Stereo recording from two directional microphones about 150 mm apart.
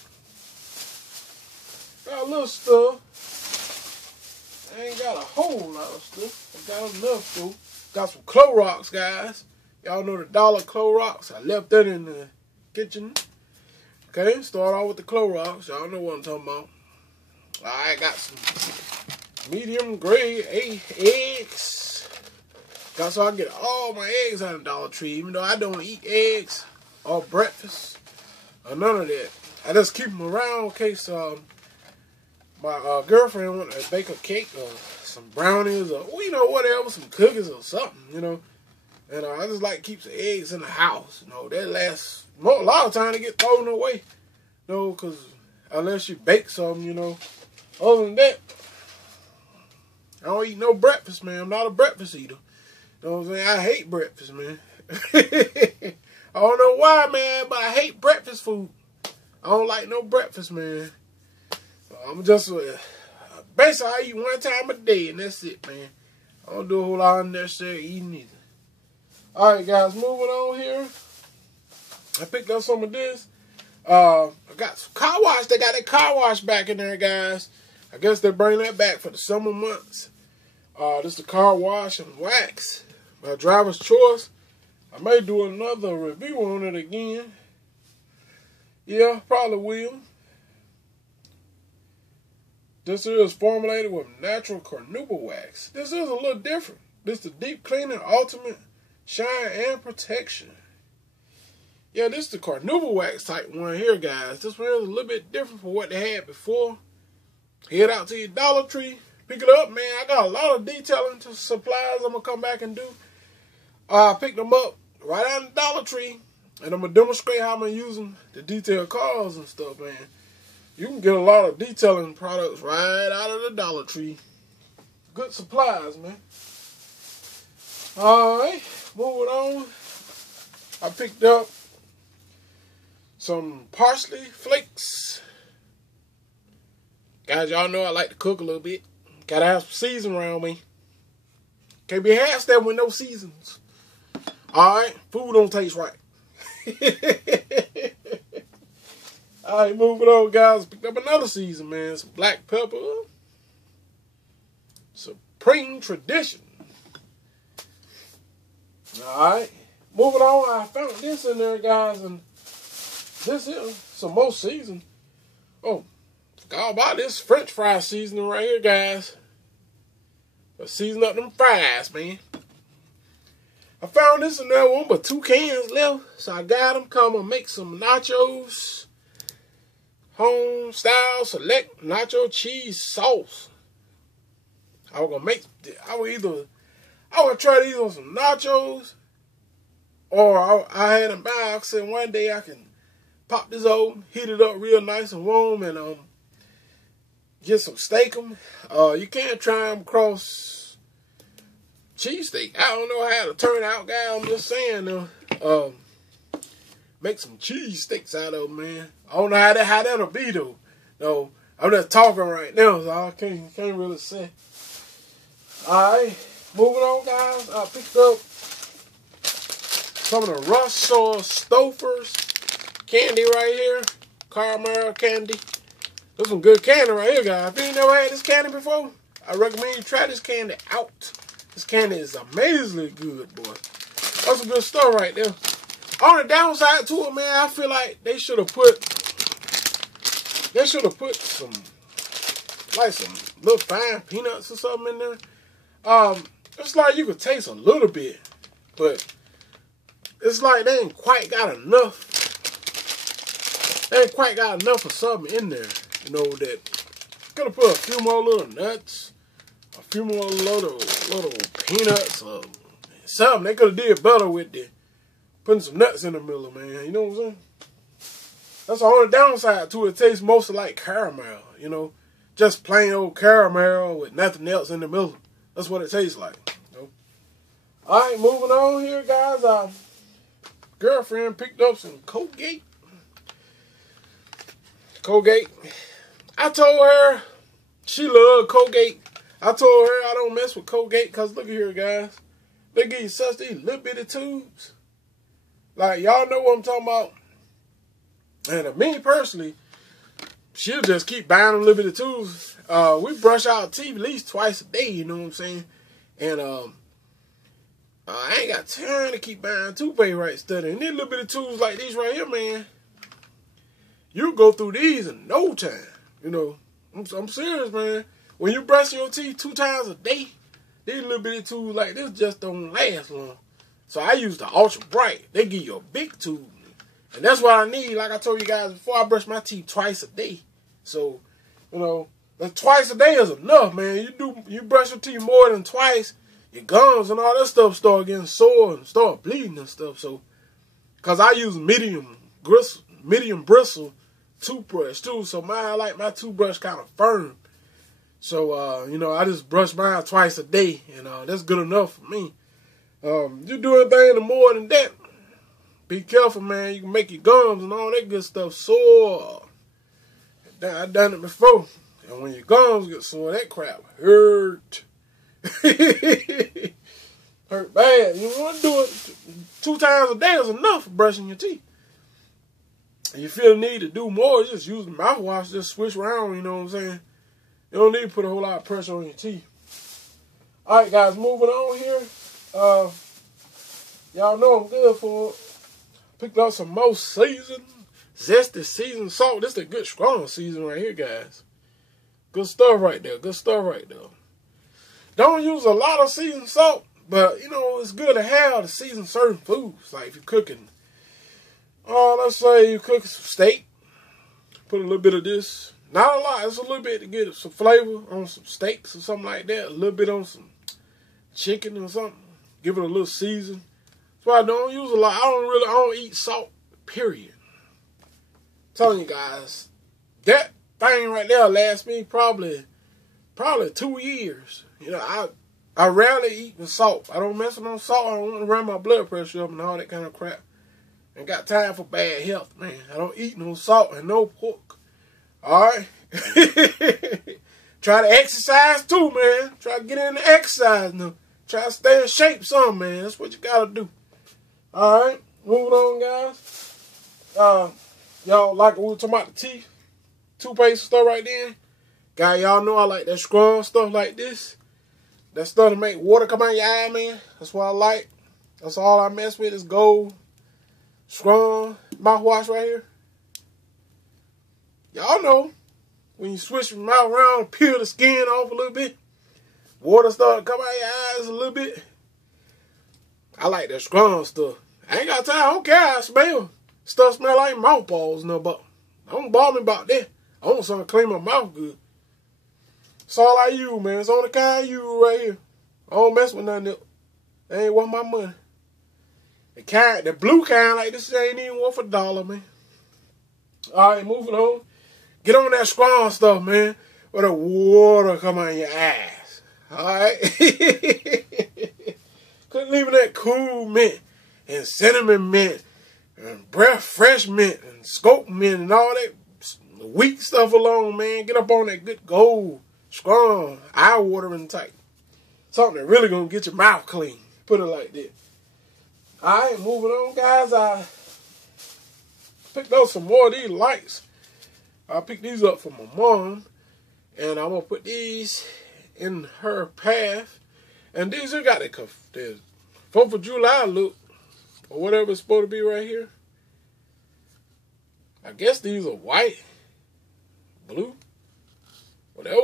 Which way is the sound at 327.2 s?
15° right (ahead or behind).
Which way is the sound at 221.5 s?
20° right (ahead or behind).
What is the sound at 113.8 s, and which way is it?
A man's voice, 10° right (ahead or behind).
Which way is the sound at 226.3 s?
5° left (ahead or behind).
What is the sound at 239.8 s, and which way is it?
Crumpling, 60° right (ahead or behind).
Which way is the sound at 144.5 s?
5° right (ahead or behind).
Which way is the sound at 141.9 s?
5° right (ahead or behind).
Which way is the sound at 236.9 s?
30° right (ahead or behind).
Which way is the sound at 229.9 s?
20° right (ahead or behind).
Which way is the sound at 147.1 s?
25° right (ahead or behind).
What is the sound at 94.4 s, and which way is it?
A man's voice, 15° right (ahead or behind).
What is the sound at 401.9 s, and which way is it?
A man's voice, 15° right (ahead or behind).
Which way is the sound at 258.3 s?
Centre (ahead or behind).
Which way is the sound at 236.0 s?
5° left (ahead or behind).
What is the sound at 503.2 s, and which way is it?
A man's voice, 15° right (ahead or behind).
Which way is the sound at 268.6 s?
25° right (ahead or behind).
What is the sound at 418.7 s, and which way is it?
A man's voice, 30° right (ahead or behind).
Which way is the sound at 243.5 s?
20° right (ahead or behind).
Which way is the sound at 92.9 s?
15° right (ahead or behind).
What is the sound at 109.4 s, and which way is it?
A man's voice, 15° right (ahead or behind).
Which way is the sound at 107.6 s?
10° right (ahead or behind).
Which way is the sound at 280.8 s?
10° right (ahead or behind).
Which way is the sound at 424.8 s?
20° right (ahead or behind).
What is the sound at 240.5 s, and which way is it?
Speech, 5° right (ahead or behind).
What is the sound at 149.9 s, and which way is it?
Speech, 20° right (ahead or behind).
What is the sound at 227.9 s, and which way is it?
Speech, 20° right (ahead or behind).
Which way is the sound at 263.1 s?
15° right (ahead or behind).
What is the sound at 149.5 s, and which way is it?
Speech, 35° right (ahead or behind).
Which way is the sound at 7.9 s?
15° right (ahead or behind).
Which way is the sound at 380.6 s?
40° right (ahead or behind).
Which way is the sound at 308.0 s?
20° right (ahead or behind).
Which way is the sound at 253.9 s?
25° right (ahead or behind).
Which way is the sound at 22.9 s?
20° right (ahead or behind).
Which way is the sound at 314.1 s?
15° right (ahead or behind).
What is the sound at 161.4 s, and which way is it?
Speech, 35° right (ahead or behind).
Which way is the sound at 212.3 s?
20° right (ahead or behind).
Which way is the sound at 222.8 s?
Centre (ahead or behind).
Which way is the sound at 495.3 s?
10° right (ahead or behind).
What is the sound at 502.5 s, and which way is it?
Speech, 35° right (ahead or behind).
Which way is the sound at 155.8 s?
15° right (ahead or behind).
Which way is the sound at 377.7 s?
20° right (ahead or behind).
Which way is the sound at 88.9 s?
15° right (ahead or behind).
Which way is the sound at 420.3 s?
15° right (ahead or behind).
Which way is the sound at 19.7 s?
15° right (ahead or behind).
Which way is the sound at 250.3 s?
20° right (ahead or behind).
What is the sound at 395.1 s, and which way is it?
A man's voice, 10° right (ahead or behind).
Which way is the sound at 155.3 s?
5° right (ahead or behind).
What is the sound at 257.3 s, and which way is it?
Speech, 20° right (ahead or behind).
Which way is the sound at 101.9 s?
Centre (ahead or behind).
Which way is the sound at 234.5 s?
5° right (ahead or behind).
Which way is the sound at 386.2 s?
15° right (ahead or behind).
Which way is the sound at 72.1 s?
15° right (ahead or behind).